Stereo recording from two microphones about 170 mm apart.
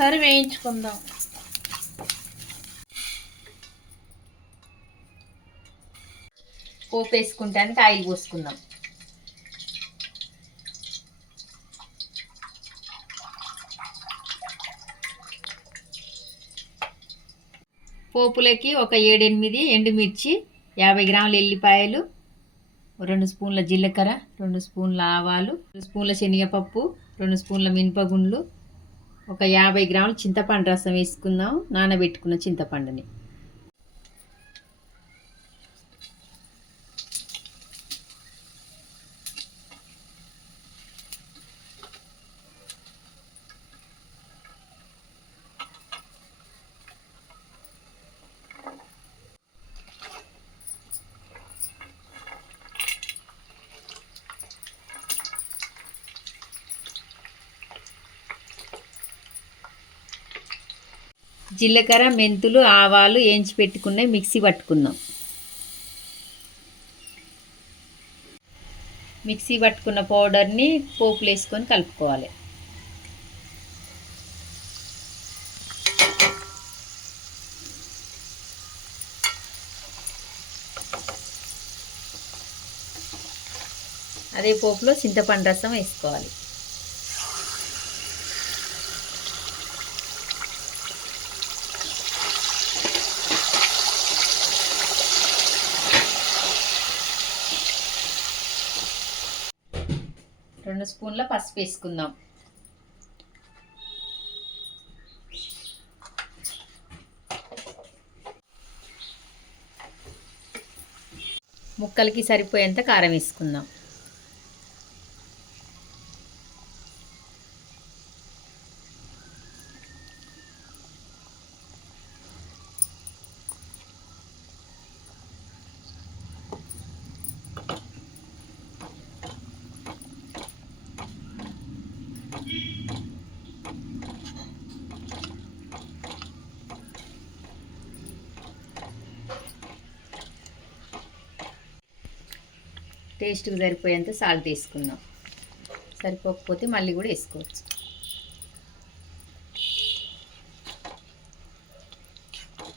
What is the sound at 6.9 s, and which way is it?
A woman's voice, 25° left (ahead or behind).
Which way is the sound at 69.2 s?
40° left (ahead or behind).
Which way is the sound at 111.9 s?
70° left (ahead or behind).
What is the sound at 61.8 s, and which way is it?
Speech, 45° left (ahead or behind).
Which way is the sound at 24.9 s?
65° left (ahead or behind).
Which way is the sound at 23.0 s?
45° left (ahead or behind).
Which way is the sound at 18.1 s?
50° left (ahead or behind).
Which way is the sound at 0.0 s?
Centre (ahead or behind).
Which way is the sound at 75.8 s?
15° right (ahead or behind).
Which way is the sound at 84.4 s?
85° left.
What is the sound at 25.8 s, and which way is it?
Speech, 50° left (ahead or behind).